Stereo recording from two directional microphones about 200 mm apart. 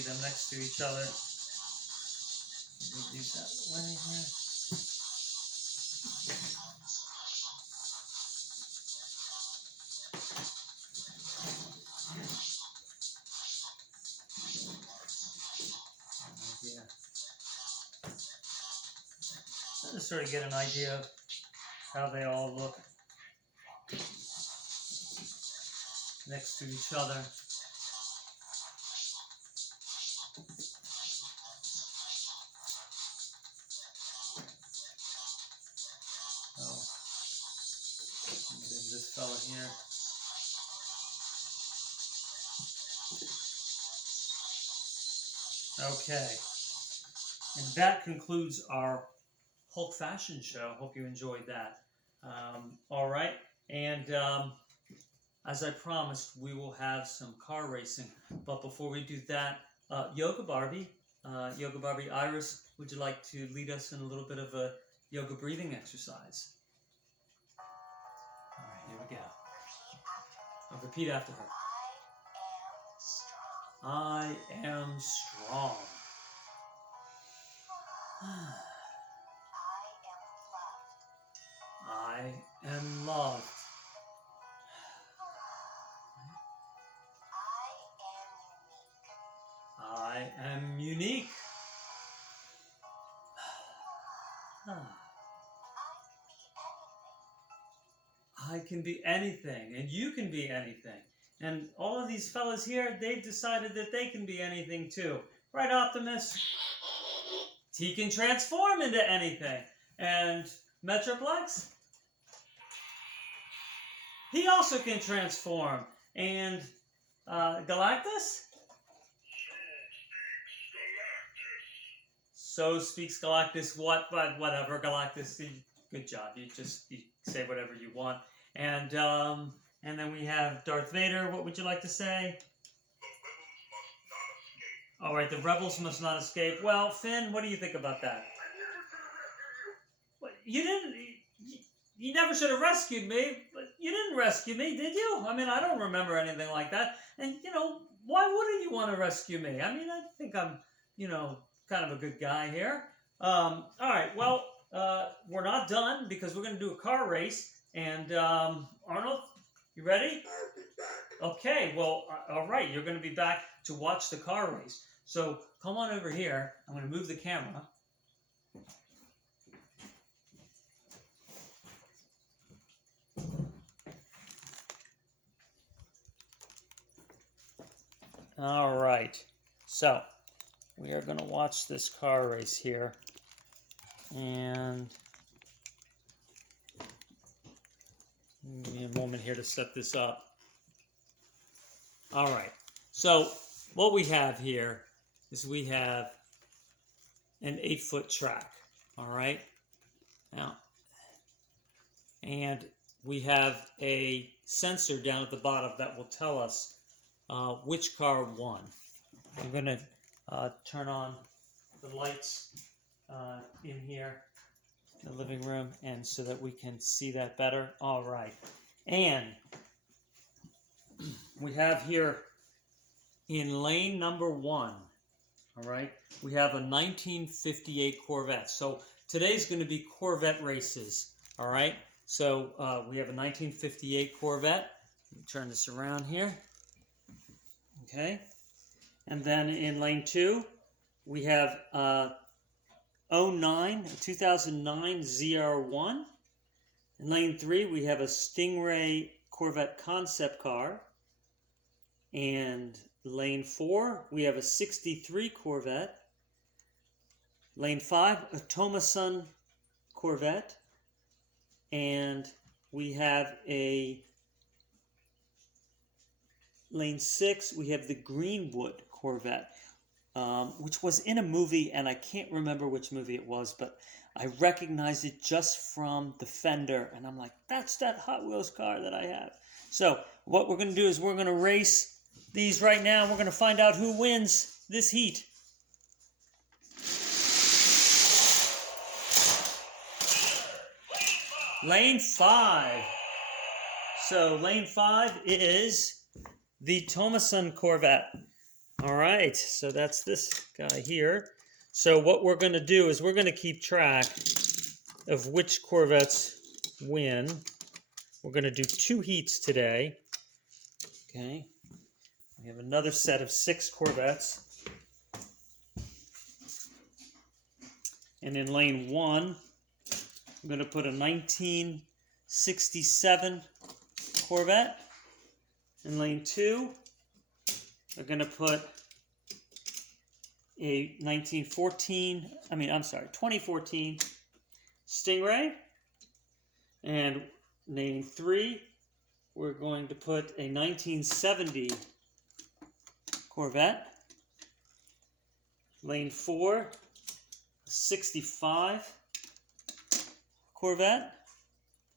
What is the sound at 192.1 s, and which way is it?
Speech, 35° left (ahead or behind).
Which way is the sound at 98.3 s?
Centre (ahead or behind).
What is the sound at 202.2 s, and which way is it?
Speech, 35° left (ahead or behind).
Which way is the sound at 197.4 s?
35° left (ahead or behind).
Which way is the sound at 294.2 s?
65° right (ahead or behind).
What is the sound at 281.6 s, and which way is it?
A man's voice, 45° right (ahead or behind).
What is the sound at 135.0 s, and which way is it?
Speech, centre (ahead or behind).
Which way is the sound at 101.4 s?
Centre (ahead or behind).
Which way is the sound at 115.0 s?
Centre (ahead or behind).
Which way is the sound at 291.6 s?
55° right (ahead or behind).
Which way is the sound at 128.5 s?
Centre (ahead or behind).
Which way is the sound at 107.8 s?
Centre (ahead or behind).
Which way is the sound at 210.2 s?
15° left (ahead or behind).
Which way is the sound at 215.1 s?
30° left (ahead or behind).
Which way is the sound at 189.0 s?
35° left (ahead or behind).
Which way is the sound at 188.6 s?
30° left (ahead or behind).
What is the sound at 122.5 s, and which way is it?
Speech, centre (ahead or behind).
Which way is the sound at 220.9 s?
20° left (ahead or behind).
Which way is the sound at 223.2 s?
30° left (ahead or behind).